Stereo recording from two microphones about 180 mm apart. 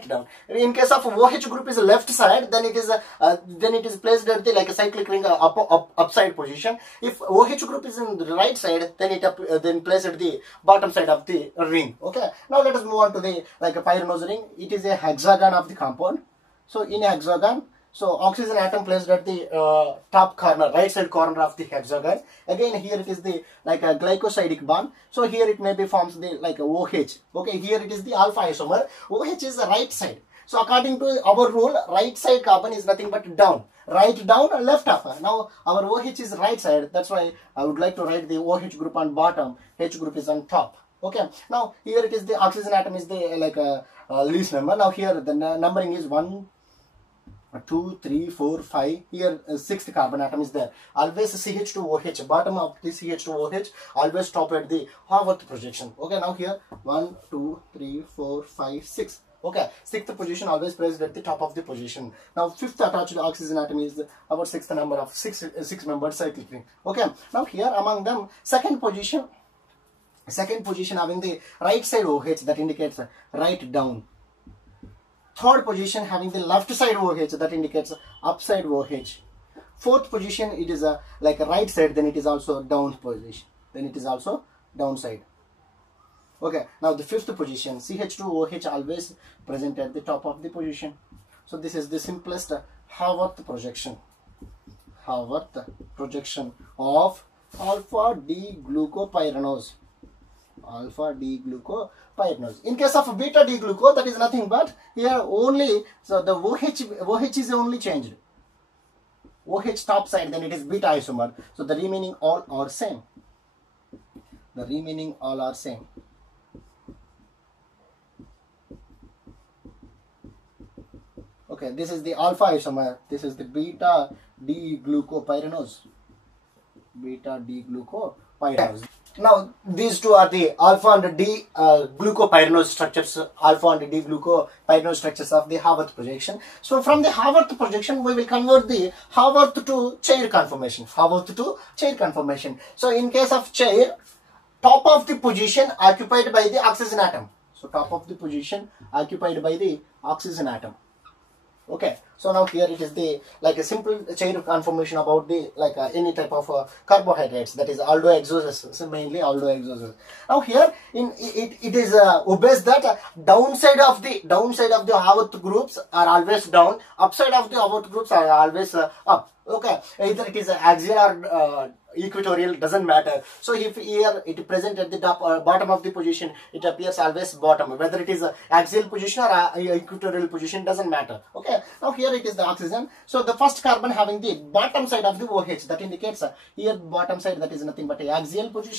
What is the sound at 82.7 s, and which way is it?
Speech, 10° left (ahead or behind).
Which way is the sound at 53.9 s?
10° left (ahead or behind).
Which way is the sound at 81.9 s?
Centre (ahead or behind).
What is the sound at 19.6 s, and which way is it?
Speech, 15° left (ahead or behind).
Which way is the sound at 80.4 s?
10° left (ahead or behind).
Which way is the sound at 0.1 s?
5° left (ahead or behind).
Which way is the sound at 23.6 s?
10° left (ahead or behind).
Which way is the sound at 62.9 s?
15° left (ahead or behind).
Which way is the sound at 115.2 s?
Centre (ahead or behind).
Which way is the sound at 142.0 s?
15° left (ahead or behind).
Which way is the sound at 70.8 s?
15° left (ahead or behind).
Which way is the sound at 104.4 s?
Centre (ahead or behind).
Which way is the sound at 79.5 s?
15° left (ahead or behind).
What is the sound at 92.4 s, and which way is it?
Speech, 10° left (ahead or behind).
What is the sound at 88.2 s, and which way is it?
Speech, 5° left (ahead or behind).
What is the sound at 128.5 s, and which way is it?
Speech, 10° left (ahead or behind).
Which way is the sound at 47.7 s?
10° left (ahead or behind).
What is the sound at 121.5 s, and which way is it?
Speech, centre (ahead or behind).